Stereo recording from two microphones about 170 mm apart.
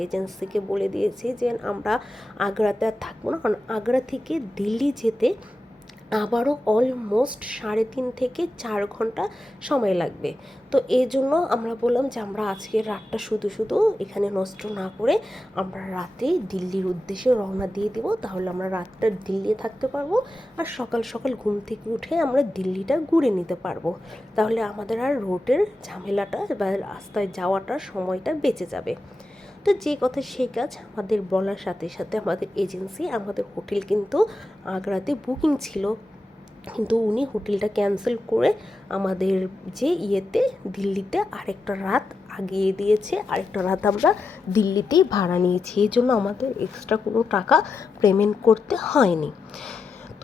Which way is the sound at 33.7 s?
Centre (ahead or behind).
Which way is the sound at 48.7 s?
Centre (ahead or behind).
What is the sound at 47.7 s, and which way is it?
A woman's voice, 15° left (ahead or behind).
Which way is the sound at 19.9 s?
5° right (ahead or behind).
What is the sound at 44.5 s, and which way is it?
A woman's voice, 20° left (ahead or behind).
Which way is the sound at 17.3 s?
10° right (ahead or behind).